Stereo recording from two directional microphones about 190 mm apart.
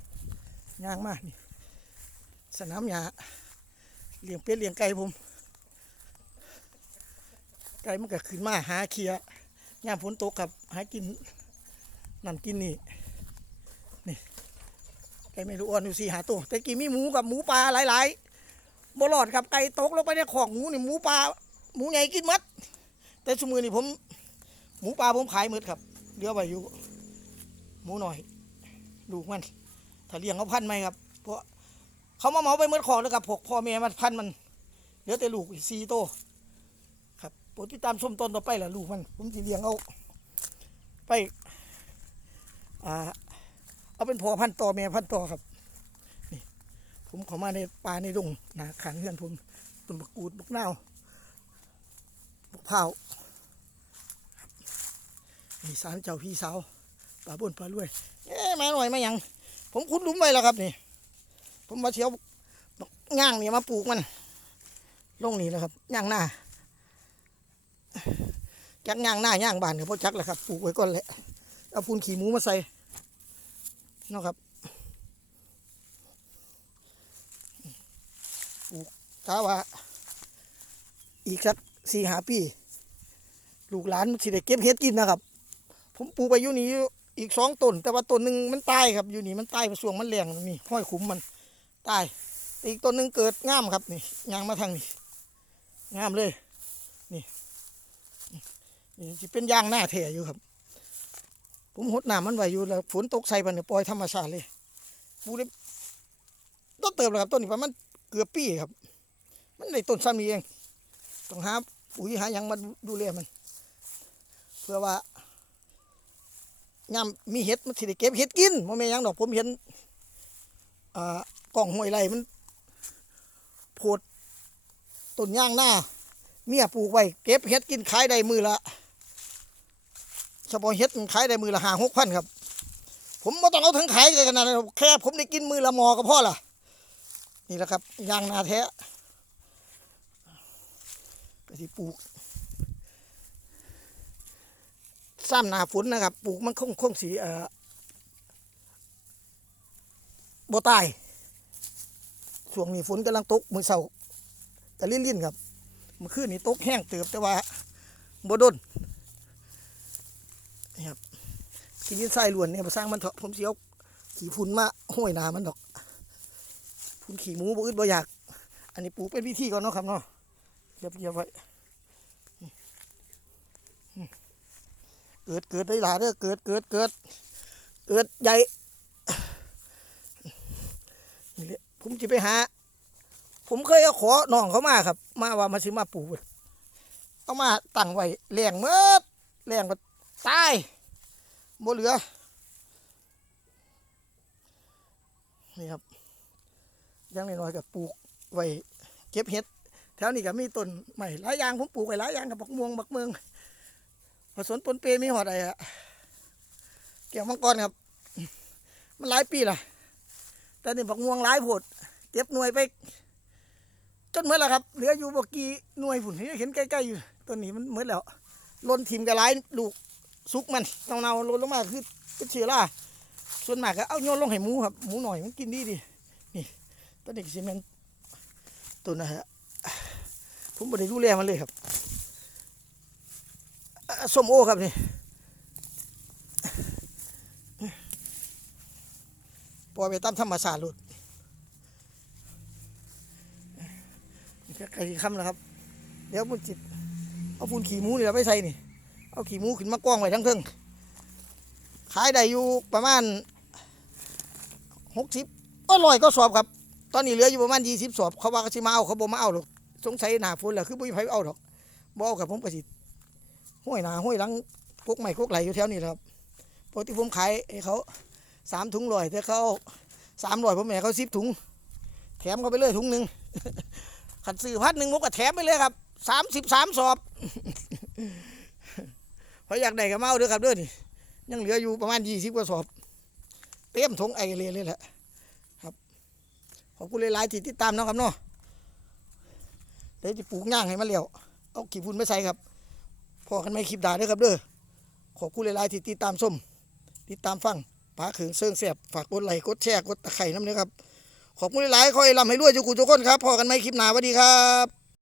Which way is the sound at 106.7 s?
Centre (ahead or behind).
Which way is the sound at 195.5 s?
Centre (ahead or behind).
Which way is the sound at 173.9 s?
10° right (ahead or behind).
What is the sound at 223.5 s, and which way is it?
Speech, centre (ahead or behind).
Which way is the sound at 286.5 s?
Centre (ahead or behind).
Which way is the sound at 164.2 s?
20° right (ahead or behind).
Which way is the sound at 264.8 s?
Centre (ahead or behind).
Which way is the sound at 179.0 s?
Centre (ahead or behind).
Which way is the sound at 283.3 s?
Centre (ahead or behind).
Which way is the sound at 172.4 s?
5° right (ahead or behind).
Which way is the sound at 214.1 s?
5° right (ahead or behind).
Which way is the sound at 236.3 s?
15° right (ahead or behind).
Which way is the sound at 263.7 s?
10° left (ahead or behind).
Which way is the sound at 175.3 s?
5° right (ahead or behind).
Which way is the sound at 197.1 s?
10° right (ahead or behind).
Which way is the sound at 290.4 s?
Centre (ahead or behind).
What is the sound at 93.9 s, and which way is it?
Speech, 5° right (ahead or behind).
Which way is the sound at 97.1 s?
10° right (ahead or behind).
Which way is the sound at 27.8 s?
Centre (ahead or behind).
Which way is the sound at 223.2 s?
20° right (ahead or behind).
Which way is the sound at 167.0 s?
10° right (ahead or behind).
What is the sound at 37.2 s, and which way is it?
Speech, 5° right (ahead or behind).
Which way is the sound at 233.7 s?
5° right (ahead or behind).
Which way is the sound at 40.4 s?
25° right (ahead or behind).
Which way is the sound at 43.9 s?
5° right (ahead or behind).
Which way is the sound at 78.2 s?
5° right (ahead or behind).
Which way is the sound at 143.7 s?
5° right (ahead or behind).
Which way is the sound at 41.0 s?
5° right (ahead or behind).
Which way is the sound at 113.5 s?
20° right (ahead or behind).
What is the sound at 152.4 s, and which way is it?
Speech, 15° right (ahead or behind).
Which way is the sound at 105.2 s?
25° right (ahead or behind).